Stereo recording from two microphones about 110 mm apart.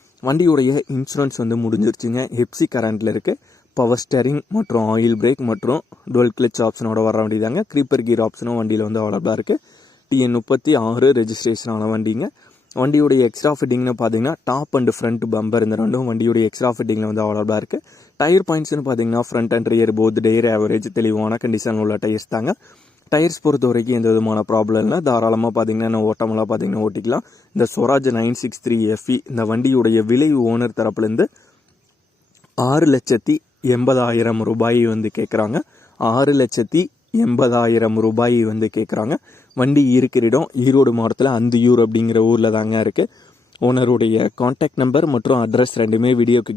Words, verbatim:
வண்டியுடைய இன்சூரன்ஸ் வந்து முடிஞ்சிருச்சுங்க. ஹெப்சி கரண்டில் இருக்குது. பவர் ஸ்டேரிங் மற்றும் ஆயில் பிரேக் மற்றும் டுவெல் கிளச் ஆப்ஷனோட வர வண்டி தாங்க. க்ரீப்பர் கீர் ஆப்ஷனும் வண்டியில் வந்து அவைலபிளாக இருக்குது. டிஎன் முப்பத்தி ஆறு ரெஜிஸ்ட்ரேஷன் ஆன வண்டிங்க. வண்டியுடைய எக்ஸ்ட்ரா ஃபிட்டிங்னு பார்த்தீங்கன்னா டாப் அண்ட் ஃப்ரண்ட் பம்பர் இந்த ரெண்டும் வண்டியுடைய எக்ஸ்ட்ரா ஃபிட்டிங்கில் வந்து அவைலபிளாக இருக்குது. டயர் பாயிண்ட்ஸ்னு பார்த்தீங்கன்னா front and rear both tyre average தெளிவான கண்டிஷனில் உள்ள டயர்ஸ் தாங்க. டயர்ஸ் பொறுத்த வரைக்கும் எந்த விதமான ப்ராப்ளம் இல்லை. தாராளமாக பார்த்தீங்கன்னா ஓட்டமெல்லாம் பார்த்தீங்கன்னா ஓட்டிக்கலாம். இந்த Swaraj nine six three FE இந்த வண்டியுடைய விலை ஓனர் தரப்புலேருந்து ஆறு லட்சத்தி எண்பதாயிரம் ரூபாய் வந்து கேட்குறாங்க. ஆறு லட்சத்தி எண்பதாயிரம் ரூபாய் வந்து கேட்குறாங்க. வண்டி இருக்கிற இடம் ஈரோடு மாவட்டத்தில் அந்தியூர் அப்படிங்கிற ஊரில் தாங்க இருக்குது. ஓனருடைய கான்டாக்ட் நம்பர் மற்றும் அட்ரஸ் ரெண்டுமே வீடியோக்கு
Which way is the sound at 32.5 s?
30° left (ahead or behind).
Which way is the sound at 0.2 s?
35° left (ahead or behind).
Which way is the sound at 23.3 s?
30° left (ahead or behind).